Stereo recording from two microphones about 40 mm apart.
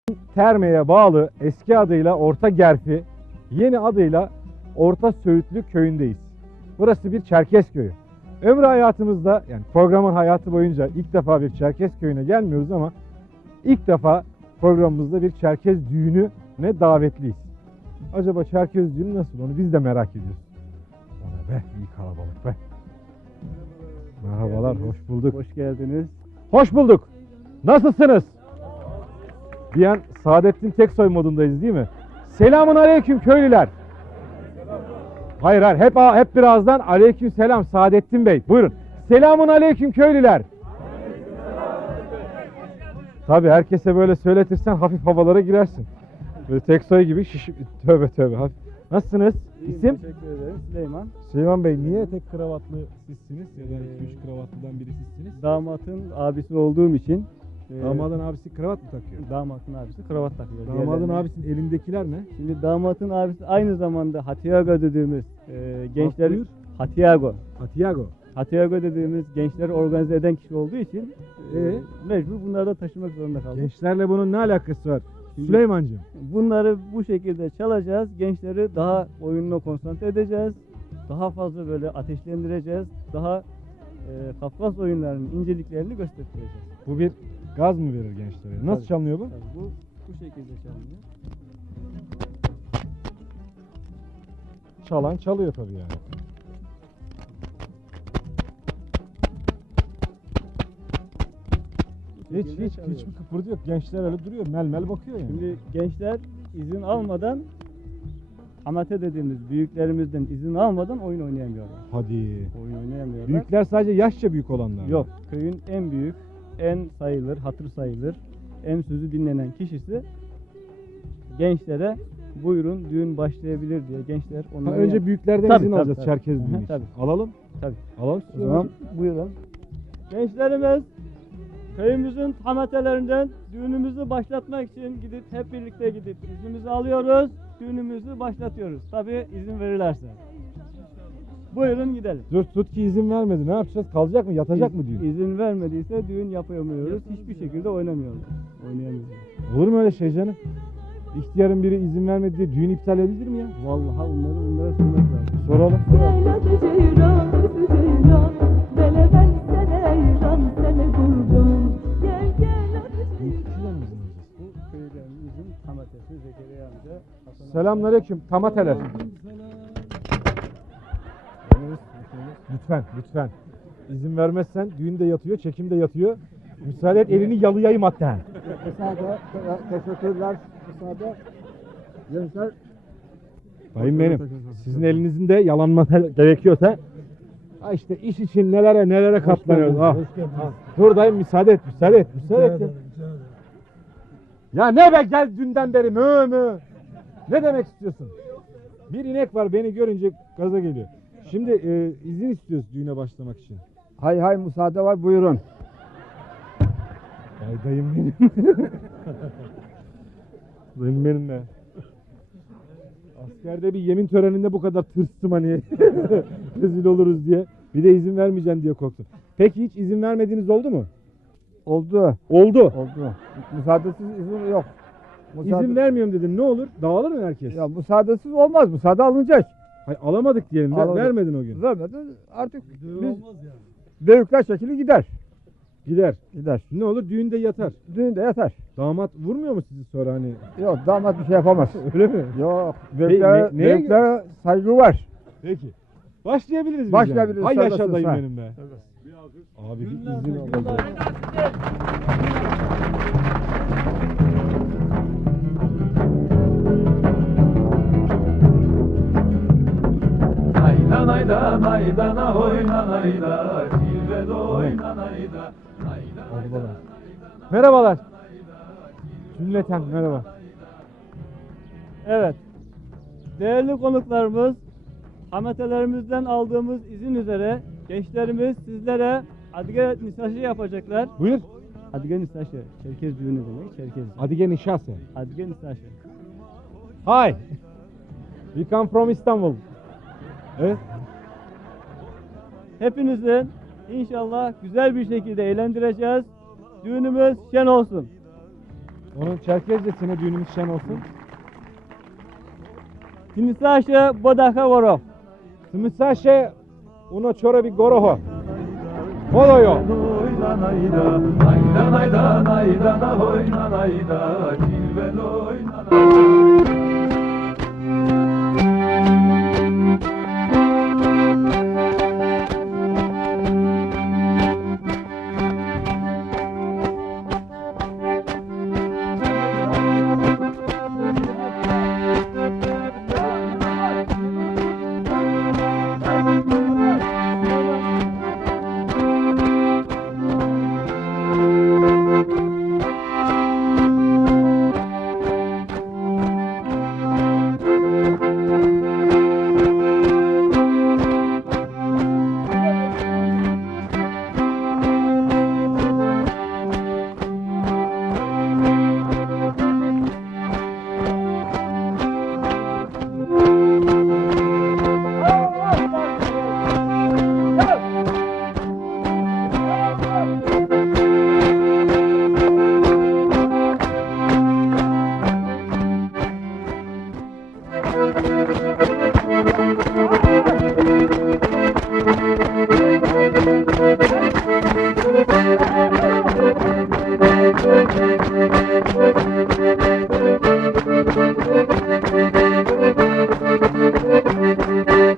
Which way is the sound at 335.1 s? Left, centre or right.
Right.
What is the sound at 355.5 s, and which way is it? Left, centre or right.
Music, right.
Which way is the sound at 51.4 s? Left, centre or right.
Right.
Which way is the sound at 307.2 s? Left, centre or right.
Right.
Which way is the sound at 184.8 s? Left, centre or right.
Right.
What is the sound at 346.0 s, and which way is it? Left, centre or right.
Music, right.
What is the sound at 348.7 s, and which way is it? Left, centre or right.
Music, right.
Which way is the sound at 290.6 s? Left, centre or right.
Centre.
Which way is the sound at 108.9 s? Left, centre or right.
Centre.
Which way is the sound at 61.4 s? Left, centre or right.
Centre.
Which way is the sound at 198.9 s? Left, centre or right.
Centre.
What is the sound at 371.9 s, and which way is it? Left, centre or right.
Music, right.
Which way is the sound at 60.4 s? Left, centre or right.
Centre.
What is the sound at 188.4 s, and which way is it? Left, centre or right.
A man's voice, right.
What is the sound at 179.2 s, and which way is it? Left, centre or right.
A man's voice, centre.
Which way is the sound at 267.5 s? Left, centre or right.
Right.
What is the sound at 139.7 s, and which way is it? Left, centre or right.
Speech, right.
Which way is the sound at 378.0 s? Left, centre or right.
Right.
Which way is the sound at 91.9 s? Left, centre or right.
Centre.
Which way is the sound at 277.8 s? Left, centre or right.
Centre.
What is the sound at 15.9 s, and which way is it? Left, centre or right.
Speech, right.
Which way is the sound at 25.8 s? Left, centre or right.
Centre.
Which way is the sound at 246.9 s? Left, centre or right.
Right.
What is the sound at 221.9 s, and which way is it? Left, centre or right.
Speech, right.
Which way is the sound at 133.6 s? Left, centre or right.
Centre.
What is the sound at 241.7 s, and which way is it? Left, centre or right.
Speech, centre.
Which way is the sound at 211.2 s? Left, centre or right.
Centre.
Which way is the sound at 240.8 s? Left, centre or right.
Right.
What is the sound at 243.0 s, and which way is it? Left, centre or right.
A man's voice, right.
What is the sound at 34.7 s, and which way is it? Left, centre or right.
Music, centre.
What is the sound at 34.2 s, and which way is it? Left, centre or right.
Chatter, centre.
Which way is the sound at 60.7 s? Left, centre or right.
Right.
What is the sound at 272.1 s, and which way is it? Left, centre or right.
A man's voice, right.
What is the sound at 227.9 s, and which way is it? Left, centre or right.
A man's voice, right.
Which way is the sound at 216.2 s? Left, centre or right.
Centre.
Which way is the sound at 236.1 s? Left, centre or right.
Right.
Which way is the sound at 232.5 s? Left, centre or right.
Centre.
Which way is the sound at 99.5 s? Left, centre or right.
Right.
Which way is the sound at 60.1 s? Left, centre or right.
Centre.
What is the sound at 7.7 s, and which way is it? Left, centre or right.
Music, centre.